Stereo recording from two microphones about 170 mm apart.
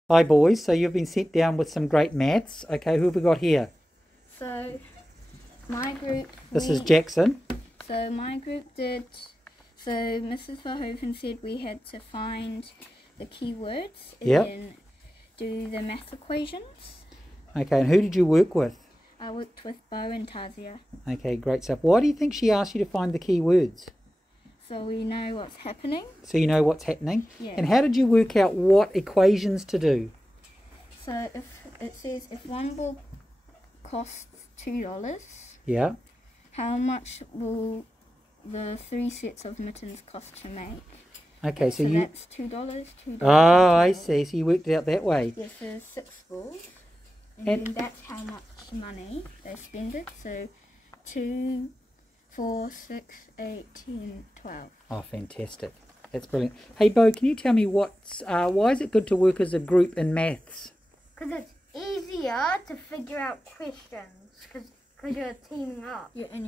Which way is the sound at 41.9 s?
40° left (ahead or behind).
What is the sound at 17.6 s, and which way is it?
Speech, centre (ahead or behind).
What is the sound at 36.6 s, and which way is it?
Speech, 40° left (ahead or behind).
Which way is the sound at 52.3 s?
55° left (ahead or behind).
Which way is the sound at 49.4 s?
50° left (ahead or behind).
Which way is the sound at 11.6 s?
30° left (ahead or behind).